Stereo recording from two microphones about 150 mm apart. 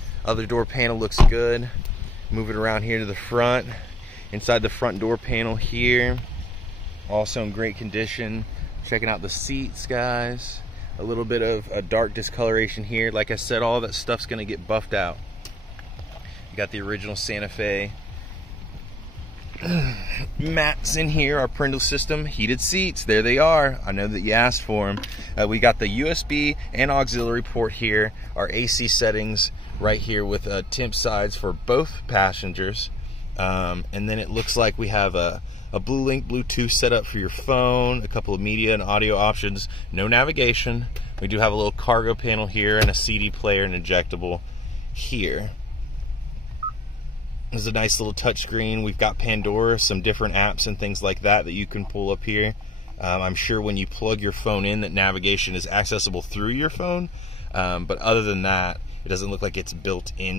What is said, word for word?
Other door panel looks good. Move it around here to the front. Inside the front door panel here, also in great condition. Checking out the seats, guys. A little bit of a dark discoloration here. Like I said, all that stuff's gonna get buffed out. You got the original Santa Fe. Mats in here, our Prindle system, heated seats, there they are. I know that you asked for them. Uh, we got the U S B and auxiliary port here. Our A C settings right here with uh, temp sides for both passengers. Um, and then it looks like we have a, a BlueLink Bluetooth set up for your phone, a couple of media and audio options, no navigation. We do have a little cargo panel here and a C D player and ejectable here. There's a nice little touchscreen. We've got Pandora, some different apps and things like that that you can pull up here. Um, I'm sure when you plug your phone in that navigation is accessible through your phone, um, but other than that, it doesn't look like it's built in.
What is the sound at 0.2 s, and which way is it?
Speech, 10° left (ahead or behind).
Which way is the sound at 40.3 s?
40° left (ahead or behind).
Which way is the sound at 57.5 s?
30° left (ahead or behind).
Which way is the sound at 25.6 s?
10° left (ahead or behind).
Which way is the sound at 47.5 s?
60° left (ahead or behind).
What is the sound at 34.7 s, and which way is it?
Speech, 50° left (ahead or behind).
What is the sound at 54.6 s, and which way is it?
A man's voice, 40° left (ahead or behind).